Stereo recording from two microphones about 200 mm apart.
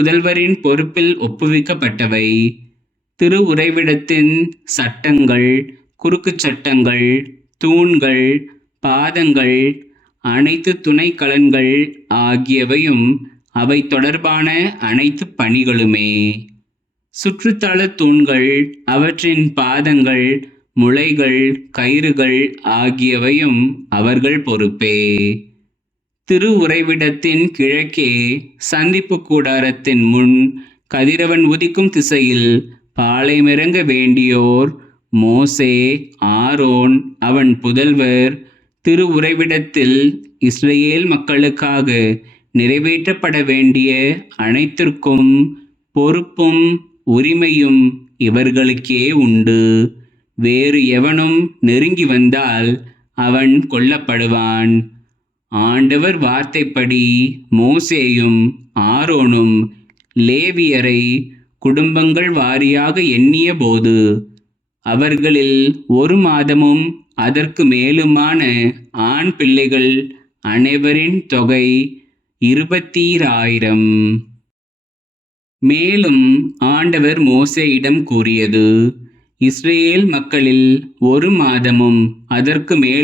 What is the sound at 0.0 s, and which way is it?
Speech, 50° right (ahead or behind).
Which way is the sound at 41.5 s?
45° right (ahead or behind).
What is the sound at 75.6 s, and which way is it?
Speech, 50° right (ahead or behind).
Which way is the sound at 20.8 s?
50° right (ahead or behind).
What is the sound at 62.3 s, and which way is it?
Speech, 45° right (ahead or behind).